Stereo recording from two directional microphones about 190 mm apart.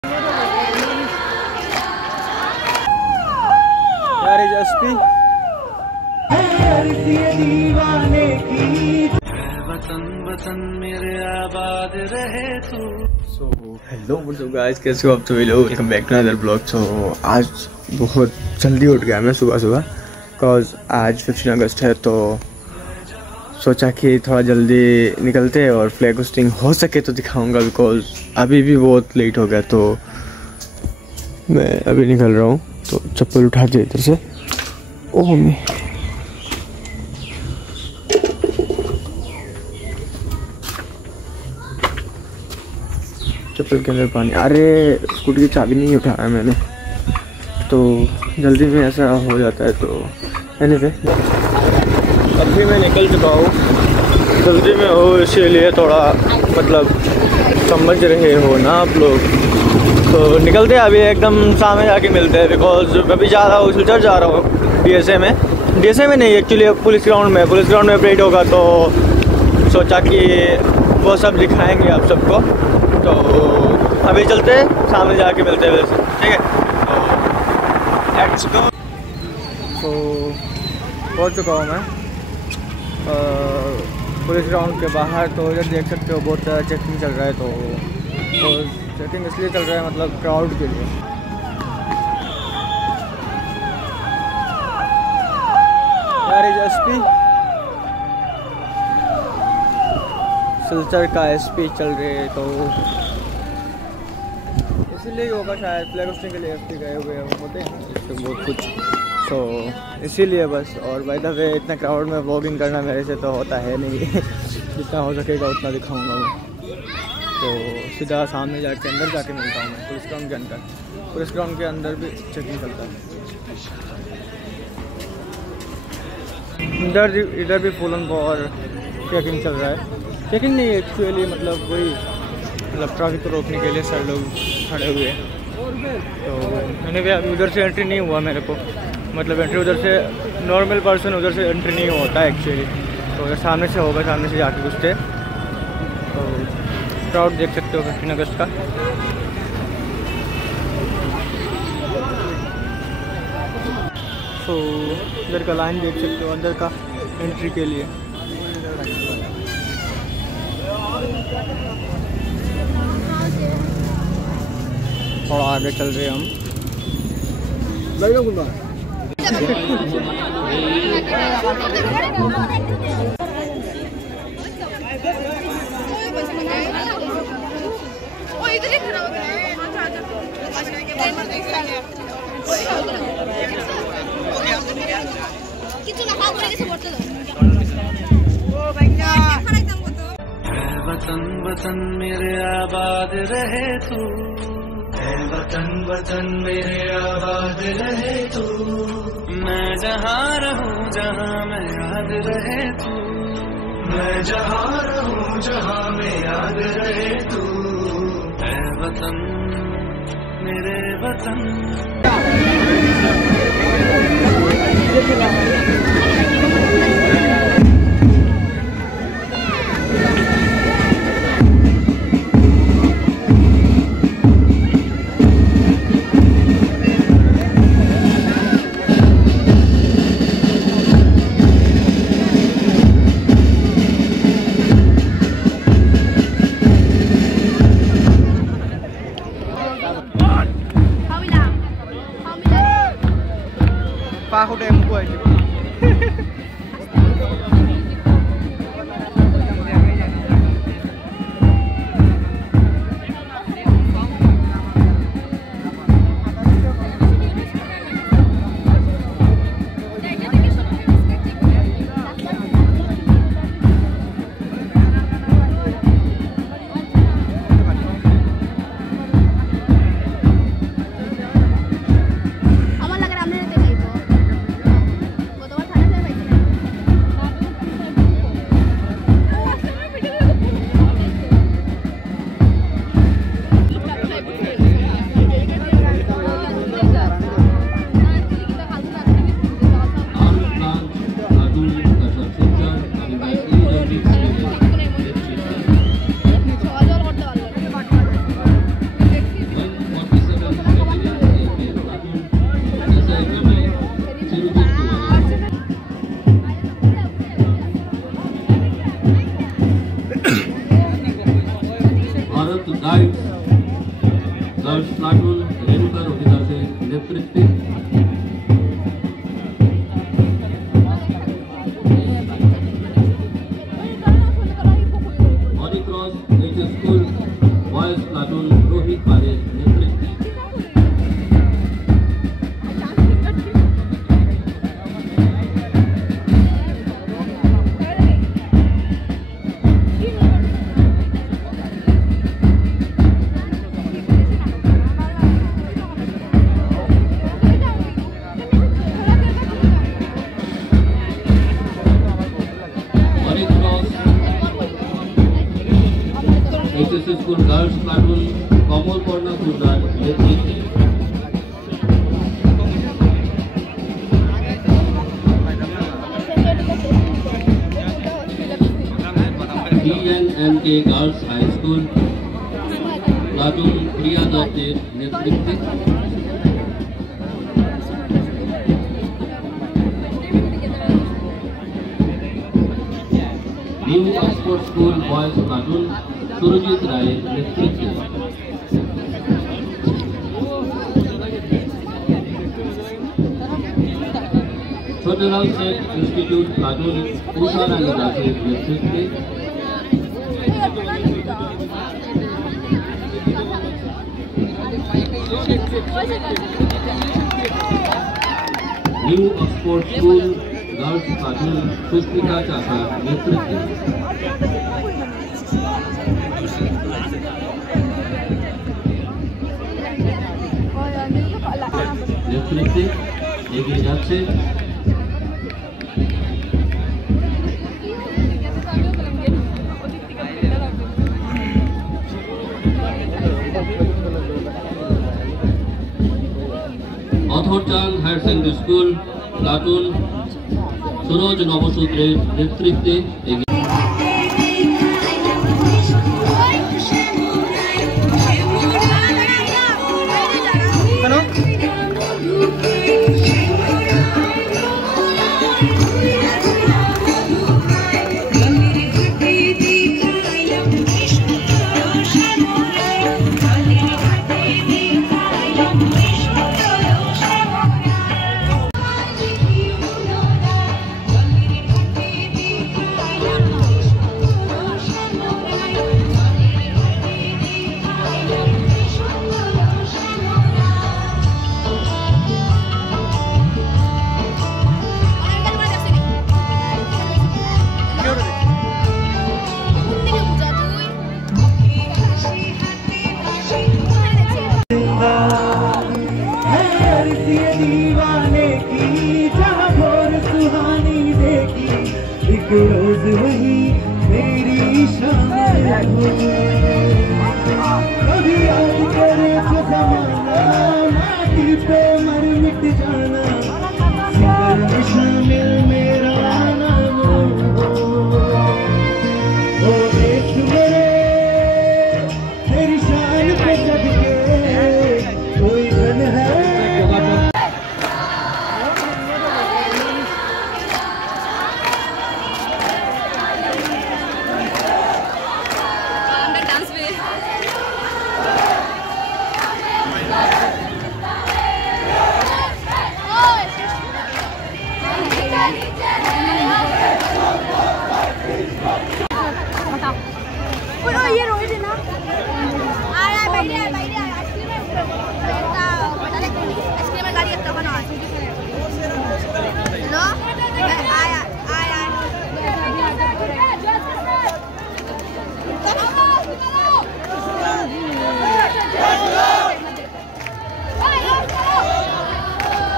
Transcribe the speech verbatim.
There is S P. So hello what's up guys, कैसे हो आप सभी लोग? Welcome back to another blog. सो आज बहुत जल्दी उठ गया मैं सुबह सुबह, बिकॉज आज फिफ्टीन अगस्त है, तो सोचा कि थोड़ा जल्दी निकलते और फ्लैग होस्टिंग हो सके तो दिखाऊंगा, बिकॉज अभी भी बहुत लेट हो गया। तो मैं अभी निकल रहा हूँ, तो चप्पल उठा दे इधर से। ओह मम्मी, चप्पल के अंदर पानी। अरे स्कूटी की चाबी नहीं उठाया मैंने, तो जल्दी में ऐसा हो जाता है। तो एनीवे अभी मैं निकल चुका हूँ, जल्दी में हो इसीलिए थोड़ा मतलब समझ रहे हो ना आप लोग। तो निकलते हैं अभी, एकदम सामने जाके मिलते हैं, बिकॉज अभी जा रहा हूँ सिलचर जा रहा हूँ डी एस ए में। डी एस ए में नहीं, एक्चुअली पुलिस ग्राउंड में पुलिस ग्राउंड में परेड होगा, तो सोचा कि वो सब दिखाएंगे आप सबको। तो अभी चलते हैं, सामने जाके मिलते हैं वैसे, ठीक है? तो लेट्स गो। तो पहुँच चुका हूँ मैं पुलिस ग्राउंड के बाहर। तो इधर देख सकते हो बहुत चेकिंग चल रहा है। तो, तो चेकिंग इसलिए चल रहा है मतलब क्राउड के लिए। There is S P, Silchar का एस पी चल रहे हैं, तो इसीलिए होगा शायद, फ्लैग होस्टिंग के लिए एस पी गए हुए होते हैं बहुत कुछ, तो इसीलिए बस। और बाय द वे इतना क्राउड में व्लॉगिंग करना मेरे से तो होता है नहीं जितना हो सकेगा उतना दिखाऊंगा मैं। तो सीधा सामने जाके अंदर जाके मिलता हूँ मैं पुलिस ग्राउंड के अंदर। पुलिस ग्राउंड के अंदर भी चेकिंग चलता है। इधर इधर भी फुल ऑन और चेकिंग चल रहा है। चेकिंग नहीं एक्चुअली मतलब वही मतलब ट्रैफिक को रोकने के लिए सर लोग खड़े हुए हैं। तो मैंने भी अभी उधर से एंट्री नहीं हुआ मेरे को, मतलब एंट्री उधर से नॉर्मल पर्सन उधर से एंट्री नहीं होता है एक्चुअली। तो उधर सामने से होगा, सामने से जाके घुसते। तो क्राउड देख सकते हो फिफ्टीन अगस्त का। तो इधर का लाइन देख सकते हो अंदर का एंट्री के लिए। थोड़ा आगे चल रहे हम। वतन वतन मेरे आबाद रहे तू, वतन वतन मेरे आबाद रहे तू, मैं जहाँ रहूँ जहाँ मैं याद रहे तू, मैं जहाँ रहूँ जहाँ मैं याद रहे तू, ऐ वतन मेरे वतन। Aku deh mau aja. Platoon Renuka Rohidas से नेतृत्व Holy Cross H S School Boys Platoon Rohit Pare नेतृत्व H S S School Girls Platoon Komol Porna Kundar नेतृत्व D N M K Girls High School Platoon Priya Dapte नेतृत्व New Oxford School Boys Platoon Surjit राय नेतृत्व Chhotelal state institute platoon Usha रानी दासे नेतृत्व new Oxford school girls platoon Sushmita चाचा नेतृत्व नेतृत्व एगिए जाच्छे অথরচাঁদ higher secondary school platoon Suraj নবসূত্রের নেতৃত্বে এগিয়ে दीवाने की जहाँ भोर सुहानी देखी एक रोज वही मेरी शाम हो कभी याद करे तो जमाना माटी पे मर मिट जाना सिंगर में शामिल मेरा नाम हो ओ देख मेरे तेरी शान पे चढ़ के कोई धन है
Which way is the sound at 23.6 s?
5° left (ahead or behind).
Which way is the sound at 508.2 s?
45° right (ahead or behind).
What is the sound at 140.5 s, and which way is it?
Speech, 15° left (ahead or behind).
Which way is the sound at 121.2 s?
Centre (ahead or behind).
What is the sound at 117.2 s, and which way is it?
Music, 5° right (ahead or behind).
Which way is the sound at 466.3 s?
40° left (ahead or behind).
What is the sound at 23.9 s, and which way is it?
Speech, 10° left (ahead or behind).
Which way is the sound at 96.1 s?
10° right (ahead or behind).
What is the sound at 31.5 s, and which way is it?
Speech, 20° right (ahead or behind).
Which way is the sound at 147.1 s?
Centre (ahead or behind).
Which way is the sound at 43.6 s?
5° left (ahead or behind).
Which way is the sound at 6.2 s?
45° right (ahead or behind).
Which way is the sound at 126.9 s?
15° left (ahead or behind).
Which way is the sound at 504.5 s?
45° right (ahead or behind).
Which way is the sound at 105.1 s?
10° left (ahead or behind).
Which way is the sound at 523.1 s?
35° right (ahead or behind).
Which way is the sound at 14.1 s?
5° left (ahead or behind).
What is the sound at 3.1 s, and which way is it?
Music, 15° right (ahead or behind).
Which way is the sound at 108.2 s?
Centre (ahead or behind).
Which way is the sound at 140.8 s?
25° left (ahead or behind).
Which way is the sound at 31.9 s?
Centre (ahead or behind).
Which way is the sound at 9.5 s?
Centre (ahead or behind).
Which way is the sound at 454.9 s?
60° left (ahead or behind).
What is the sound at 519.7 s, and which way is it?
Music, 45° right (ahead or behind).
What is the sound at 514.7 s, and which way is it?
Music, 45° right (ahead or behind).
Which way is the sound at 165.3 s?
Centre (ahead or behind).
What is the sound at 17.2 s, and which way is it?
Speech, 10° left (ahead or behind).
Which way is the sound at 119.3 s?
Centre (ahead or behind).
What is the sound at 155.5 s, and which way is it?
Speech, 10° right (ahead or behind).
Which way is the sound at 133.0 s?
15° left (ahead or behind).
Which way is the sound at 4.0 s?
10° right (ahead or behind).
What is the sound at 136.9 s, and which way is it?
Speech, centre (ahead or behind).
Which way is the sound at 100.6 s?
10° right (ahead or behind).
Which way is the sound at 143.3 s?
15° left (ahead or behind).